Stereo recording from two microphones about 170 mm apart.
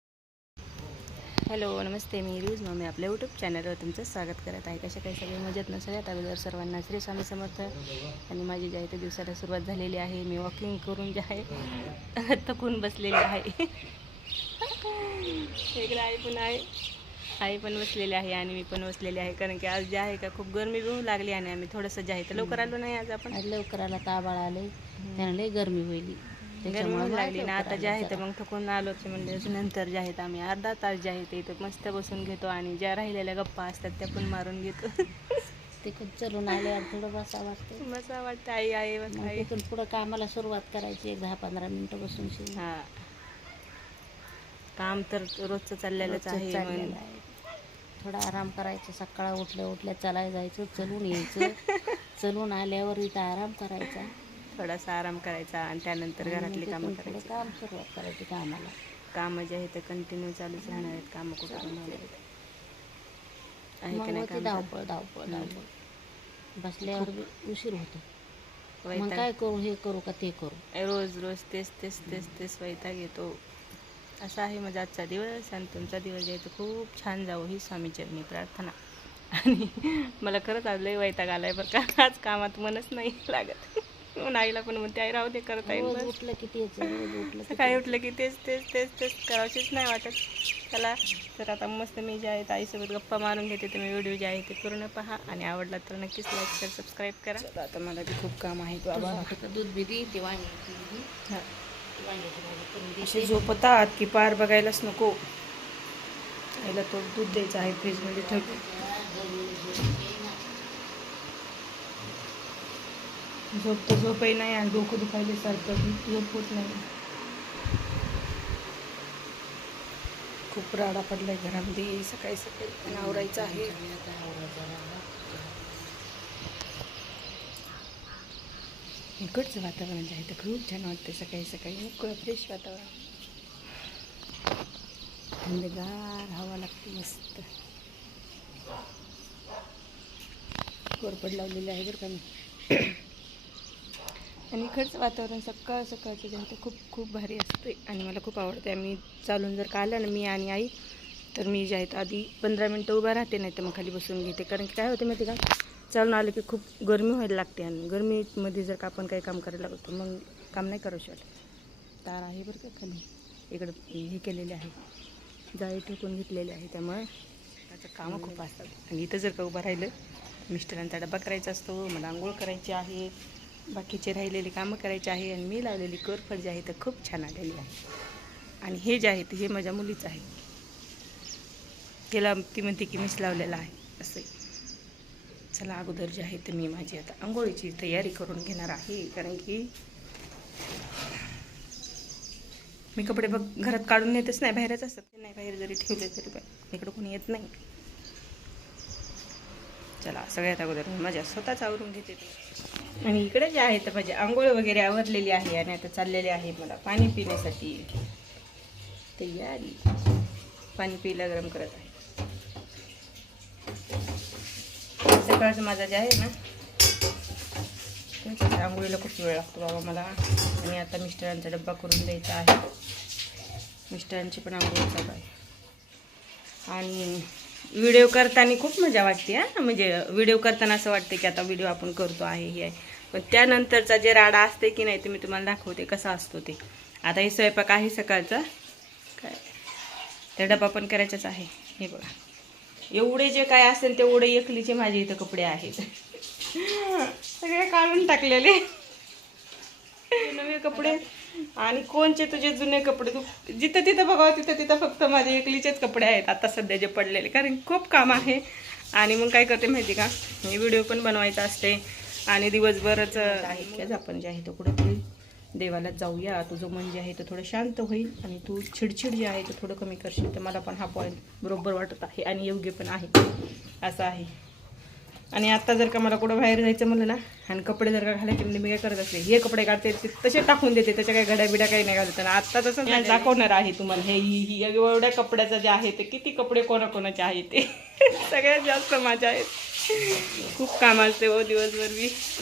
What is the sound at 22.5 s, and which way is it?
Speech, centre (ahead or behind).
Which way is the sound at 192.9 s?
5° left (ahead or behind).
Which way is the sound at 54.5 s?
5° left (ahead or behind).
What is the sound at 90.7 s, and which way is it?
Speech, 5° left (ahead or behind).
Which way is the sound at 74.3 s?
Centre (ahead or behind).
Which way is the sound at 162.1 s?
30° left (ahead or behind).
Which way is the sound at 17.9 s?
5° left (ahead or behind).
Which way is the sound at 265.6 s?
10° left (ahead or behind).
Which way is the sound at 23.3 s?
25° left (ahead or behind).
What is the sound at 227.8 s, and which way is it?
Speech, centre (ahead or behind).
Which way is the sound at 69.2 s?
25° left (ahead or behind).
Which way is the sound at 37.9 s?
5° left (ahead or behind).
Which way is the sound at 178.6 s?
5° left (ahead or behind).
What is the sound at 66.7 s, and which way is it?
Speech, 25° left (ahead or behind).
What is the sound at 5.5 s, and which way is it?
Speech, 20° left (ahead or behind).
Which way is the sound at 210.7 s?
5° left (ahead or behind).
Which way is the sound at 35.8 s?
30° left (ahead or behind).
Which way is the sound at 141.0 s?
15° left (ahead or behind).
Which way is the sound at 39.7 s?
35° left (ahead or behind).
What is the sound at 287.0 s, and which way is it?
Speech, centre (ahead or behind).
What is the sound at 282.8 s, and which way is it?
A woman's voice, 5° right (ahead or behind).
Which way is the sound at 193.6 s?
15° left (ahead or behind).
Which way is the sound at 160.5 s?
20° left (ahead or behind).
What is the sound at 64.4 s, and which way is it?
Speech, 25° left (ahead or behind).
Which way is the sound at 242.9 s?
15° right (ahead or behind).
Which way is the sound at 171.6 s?
Centre (ahead or behind).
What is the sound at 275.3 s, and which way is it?
Speech, 5° left (ahead or behind).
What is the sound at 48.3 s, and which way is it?
Speech, 20° left (ahead or behind).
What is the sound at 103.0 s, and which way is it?
Speech, 15° left (ahead or behind).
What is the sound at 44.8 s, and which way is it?
Speech, 10° left (ahead or behind).